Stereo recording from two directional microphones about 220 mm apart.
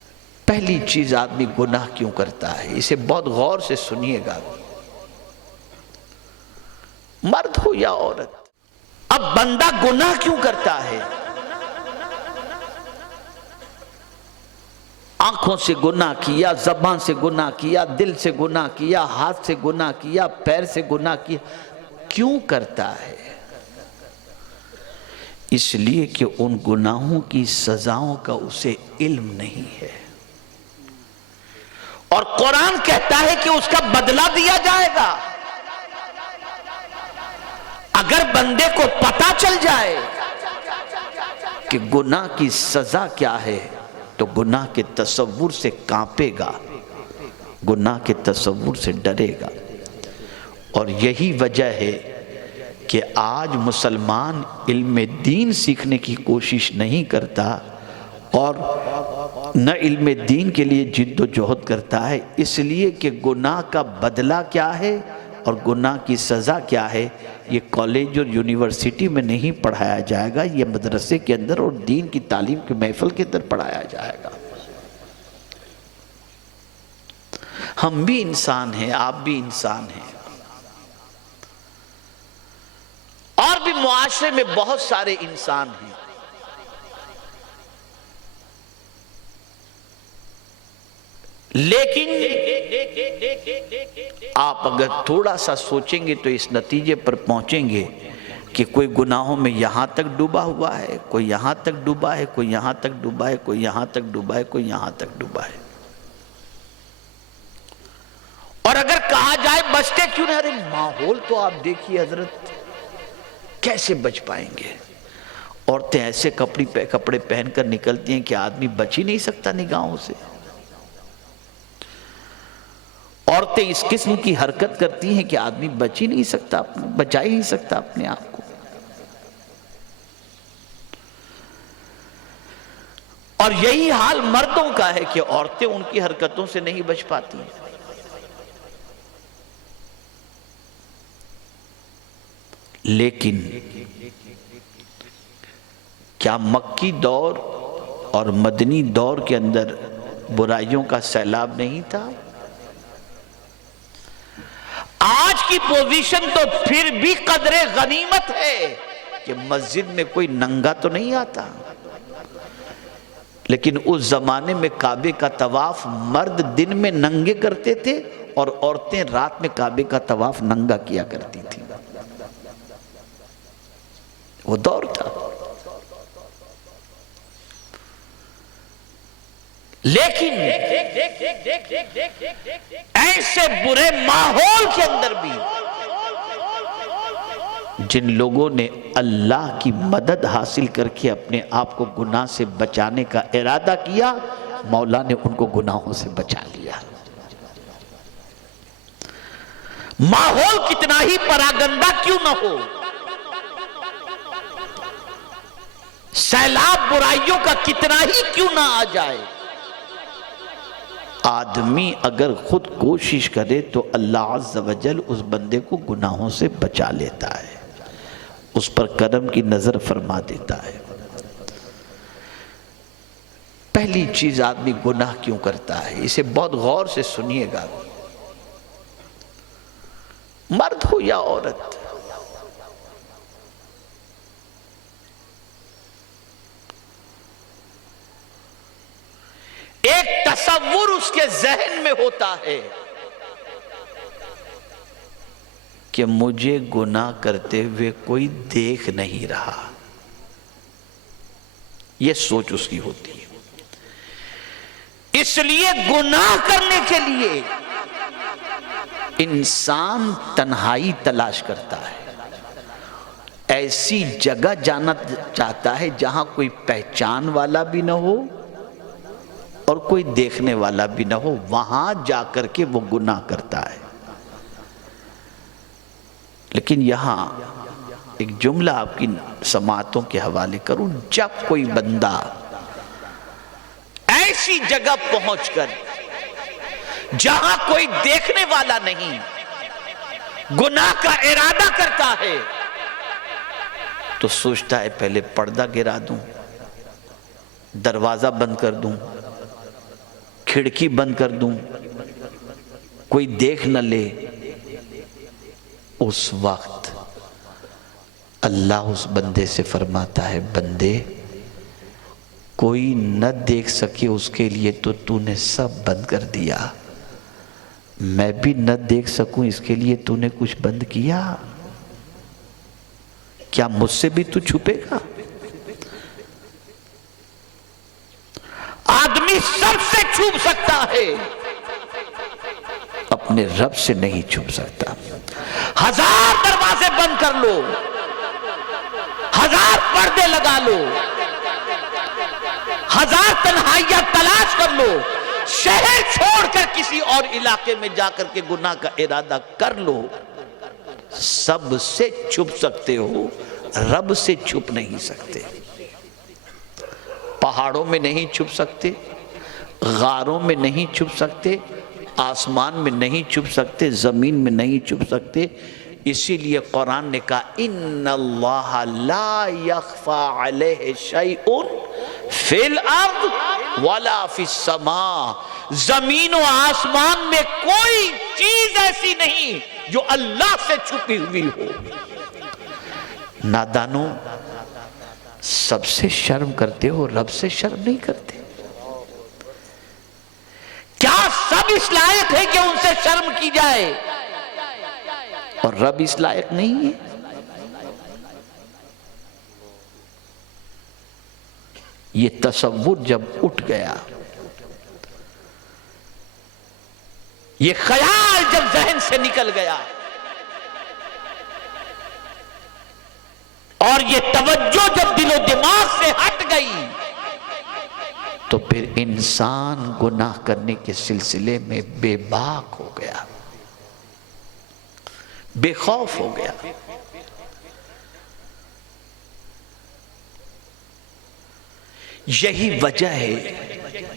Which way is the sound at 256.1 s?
15° right (ahead or behind).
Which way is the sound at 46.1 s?
15° right (ahead or behind).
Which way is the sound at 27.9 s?
30° right (ahead or behind).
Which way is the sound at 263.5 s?
10° right (ahead or behind).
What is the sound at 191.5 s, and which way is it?
A man's voice, 25° right (ahead or behind).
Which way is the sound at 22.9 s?
15° right (ahead or behind).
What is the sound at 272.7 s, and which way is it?
A man's voice, 30° right (ahead or behind).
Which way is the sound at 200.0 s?
20° right (ahead or behind).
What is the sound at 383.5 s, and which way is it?
A man's voice, 20° right (ahead or behind).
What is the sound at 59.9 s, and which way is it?
A man's voice, 15° right (ahead or behind).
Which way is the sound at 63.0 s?
10° right (ahead or behind).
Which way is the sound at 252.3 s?
20° right (ahead or behind).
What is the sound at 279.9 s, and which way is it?
A man's voice, 15° right (ahead or behind).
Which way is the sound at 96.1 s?
15° right (ahead or behind).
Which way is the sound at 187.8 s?
10° right (ahead or behind).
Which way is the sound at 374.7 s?
35° right (ahead or behind).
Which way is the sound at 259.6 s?
25° right (ahead or behind).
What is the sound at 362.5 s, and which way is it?
A man's voice, 25° right (ahead or behind).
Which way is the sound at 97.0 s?
25° right (ahead or behind).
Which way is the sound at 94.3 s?
25° right (ahead or behind).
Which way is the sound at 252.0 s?
10° right (ahead or behind).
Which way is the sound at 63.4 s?
20° right (ahead or behind).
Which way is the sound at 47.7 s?
25° right (ahead or behind).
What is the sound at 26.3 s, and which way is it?
A man's voice, 30° right (ahead or behind).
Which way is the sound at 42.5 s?
10° right (ahead or behind).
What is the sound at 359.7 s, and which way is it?
A man's voice, 30° right (ahead or behind).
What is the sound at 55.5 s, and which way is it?
A man's voice, 10° right (ahead or behind).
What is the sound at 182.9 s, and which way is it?
A man's voice, 15° right (ahead or behind).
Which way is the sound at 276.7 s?
20° right (ahead or behind).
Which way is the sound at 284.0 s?
15° right (ahead or behind).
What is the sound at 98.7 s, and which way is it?
A man's voice, 25° right (ahead or behind).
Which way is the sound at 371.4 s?
35° right (ahead or behind).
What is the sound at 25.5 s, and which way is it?
A man's voice, 10° right (ahead or behind).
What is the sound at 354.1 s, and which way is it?
A man's voice, 10° right (ahead or behind).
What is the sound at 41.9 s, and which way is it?
A man's voice, 25° right (ahead or behind).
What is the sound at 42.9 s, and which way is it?
A man's voice, 25° right (ahead or behind).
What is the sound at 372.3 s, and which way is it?
A man's voice, 10° right (ahead or behind).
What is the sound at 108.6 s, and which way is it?
A man's voice, 15° right (ahead or behind).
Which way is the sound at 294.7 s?
20° right (ahead or behind).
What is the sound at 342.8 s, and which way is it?
A man's voice, 15° right (ahead or behind).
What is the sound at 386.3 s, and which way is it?
A man's voice, 20° right (ahead or behind).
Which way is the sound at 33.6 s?
15° right (ahead or behind).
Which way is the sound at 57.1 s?
25° right (ahead or behind).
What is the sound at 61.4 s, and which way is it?
A man's voice, 25° right (ahead or behind).